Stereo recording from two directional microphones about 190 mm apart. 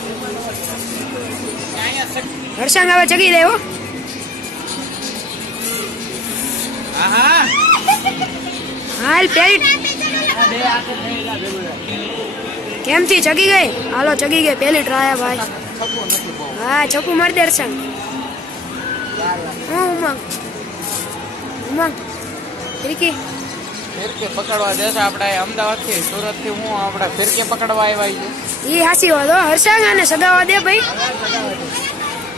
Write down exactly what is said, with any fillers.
હર્ષાંગ હવે જગી દે હો. આહા હાલ પેરી કેમ થી જગી ગઈ? હાલો જગી ગઈ પેલી ટ્રાય ભાઈ. હા છપ્પુ મારી દે હર્ષાંગ. હા ઉમંગ ઉમંગ ફિરકી ફિરકી પકડવા દેશે આપણે અમદાવાદ થી સુરત થી હું આપણે ફિરકી પકડવા આવ્યા છીએ. ઈ હાસી વાત હો. હર્ષાંગ અને સગાવા દે ભાઈ.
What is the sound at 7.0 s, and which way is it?
Speech, 55° right (ahead or behind).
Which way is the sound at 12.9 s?
Centre (ahead or behind).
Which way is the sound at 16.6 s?
5° left (ahead or behind).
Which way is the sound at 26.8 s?
20° right (ahead or behind).